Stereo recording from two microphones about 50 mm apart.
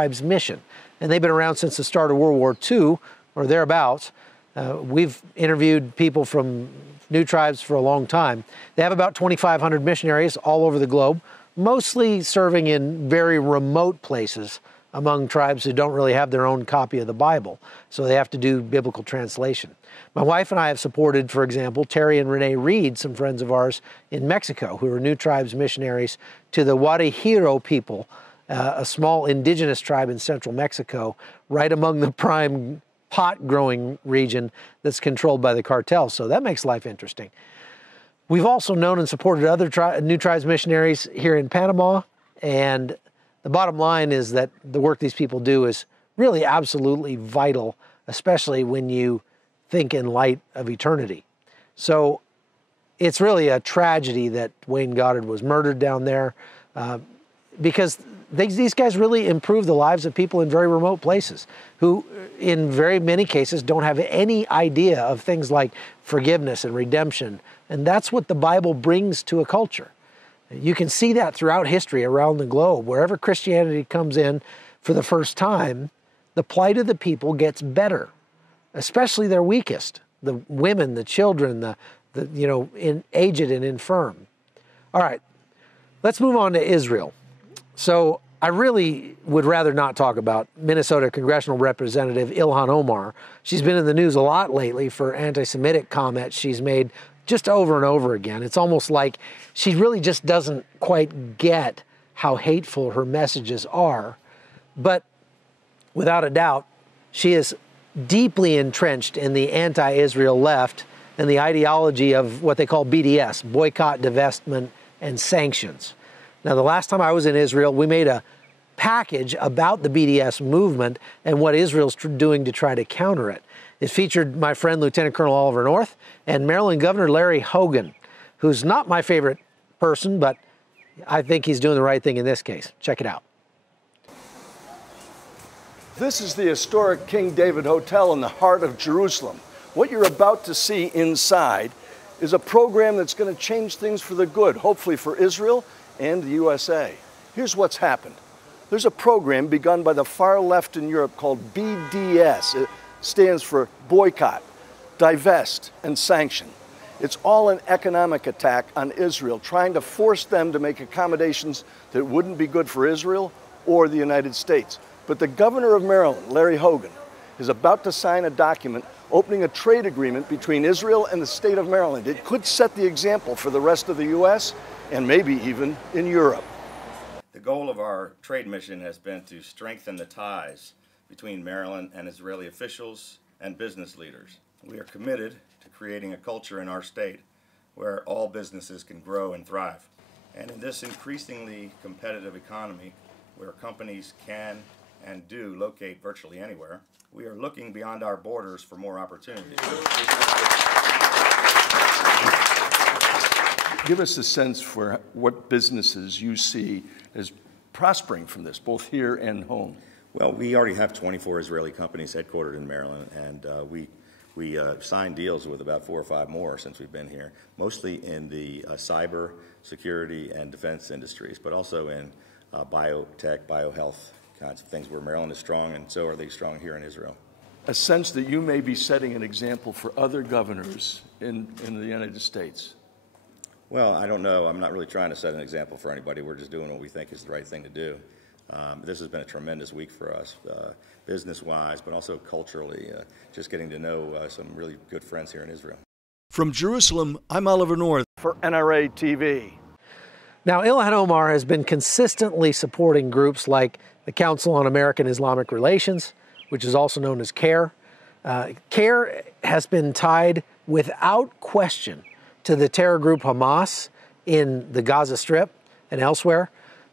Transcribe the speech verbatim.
tribe's mission. And they've been around since the start of World War Two or thereabouts. Uh, we've interviewed people from New Tribes for a long time. They have about twenty-five hundred missionaries all over the globe, mostly serving in very remote places among tribes who don't really have their own copy of the Bible, so they have to do biblical translation. My wife and I have supported, for example, Terry and Renee Reed, some friends of ours in Mexico, who are New Tribes missionaries to the Guarajiro people, uh, a small indigenous tribe in central Mexico, right among the prime pot-growing region that's controlled by the cartels. So that makes life interesting. We've also known and supported other tri- New Tribes missionaries here in Panama, and the bottom line is that the work these people do is really absolutely vital, especially when you think in light of eternity. So it's really a tragedy that Wayne Goddard was murdered down there, uh, because they, these guys really improve the lives of people in very remote places who, in very many cases, don't have any idea of things like forgiveness and redemption. And that's what the Bible brings to a culture. You can see that throughout history around the globe. Wherever Christianity comes in for the first time, the plight of the people gets better, especially their weakest, the women, the children, the, the you know, in, aged and infirm. All right, let's move on to Israel. So I really would rather not talk about Minnesota Congressional Representative Ilhan Omar. She's been in the news a lot lately for anti-Semitic comments she's made just over and over again. It's almost like she really just doesn't quite get how hateful her messages are. But without a doubt, she is deeply entrenched in the anti-Israel left and the ideology of what they call B D S, boycott, divestment, and sanctions. Now, the last time I was in Israel, we made a package about the B D S movement and what Israel's doing to try to counter it. It featured my friend Lieutenant Colonel Oliver North and Maryland Governor Larry Hogan, who's not my favorite person, but I think he's doing the right thing in this case. Check it out. This is the historic King David Hotel in the heart of Jerusalem. What you're about to see inside is a program that's going to change things for the good, hopefully for Israel and the U S A. Here's what's happened. There's a program begun by the far left in Europe called B D S. It stands for boycott, divest, and sanction. It's all an economic attack on Israel, trying to force them to make accommodations that wouldn't be good for Israel or the United States. But the governor of Maryland, Larry Hogan, is about to sign a document opening a trade agreement between Israel and the state of Maryland. It could set the example for the rest of the U S and maybe even in Europe. The goal of our trade mission has been to strengthen the ties between Maryland and Israeli officials and business leaders. We are committed to creating a culture in our state where all businesses can grow and thrive. And in this increasingly competitive economy where companies can and do locate virtually anywhere, we are looking beyond our borders for more opportunities. Give us a sense for what businesses you see as prospering from this, both here and home. Well, we already have twenty-four Israeli companies headquartered in Maryland, and uh, we we uh, signed deals with about four or five more since we've been here, mostly in the uh, cyber security and defense industries, but also in uh, biotech, biohealth kinds of things where Maryland is strong, and so are they strong here in Israel. A sense that you may be setting an example for other governors in, in the United States. Well, I don't know. I'm not really trying to set an example for anybody. We're just doing what we think is the right thing to do. Um, this has been a tremendous week for us, uh, business-wise, but also culturally, uh, just getting to know uh, some really good friends here in Israel. From Jerusalem, I'm Oliver North for N R A T V. Now, Ilhan Omar has been consistently supporting groups like the Council on American Islamic Relations, which is also known as CARE. Uh, CARE has been tied without question to the terror group Hamas in the Gaza Strip and elsewhere.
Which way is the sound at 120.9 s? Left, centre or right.
Left.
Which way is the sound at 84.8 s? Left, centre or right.
Left.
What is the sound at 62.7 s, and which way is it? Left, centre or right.
Speech, centre.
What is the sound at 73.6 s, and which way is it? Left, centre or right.
Speech, left.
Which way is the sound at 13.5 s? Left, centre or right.
Centre.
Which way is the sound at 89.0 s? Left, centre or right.
Left.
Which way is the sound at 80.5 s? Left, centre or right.
Left.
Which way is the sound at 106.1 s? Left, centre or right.
Left.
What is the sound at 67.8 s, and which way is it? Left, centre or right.
Speech, centre.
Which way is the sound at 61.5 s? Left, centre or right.
Left.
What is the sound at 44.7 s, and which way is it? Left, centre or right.
Speech, centre.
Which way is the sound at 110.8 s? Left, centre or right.
Centre.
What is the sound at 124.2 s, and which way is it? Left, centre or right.
Speech, left.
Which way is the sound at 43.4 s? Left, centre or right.
Centre.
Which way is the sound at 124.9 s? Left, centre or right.
Left.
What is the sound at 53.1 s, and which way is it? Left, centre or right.
Speech, centre.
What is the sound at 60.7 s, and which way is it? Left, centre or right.
Speech, left.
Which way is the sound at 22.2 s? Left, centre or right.
Left.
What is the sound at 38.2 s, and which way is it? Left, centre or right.
Speech, centre.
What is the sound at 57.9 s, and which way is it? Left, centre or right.
Speech, centre.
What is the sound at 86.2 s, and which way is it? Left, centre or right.
Speech, left.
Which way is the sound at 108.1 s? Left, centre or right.
Left.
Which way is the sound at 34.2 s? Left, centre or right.
Left.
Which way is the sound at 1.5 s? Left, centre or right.
Centre.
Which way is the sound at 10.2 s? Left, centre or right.
Centre.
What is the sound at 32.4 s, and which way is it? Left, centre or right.
Speech, left.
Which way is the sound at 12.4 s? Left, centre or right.
Left.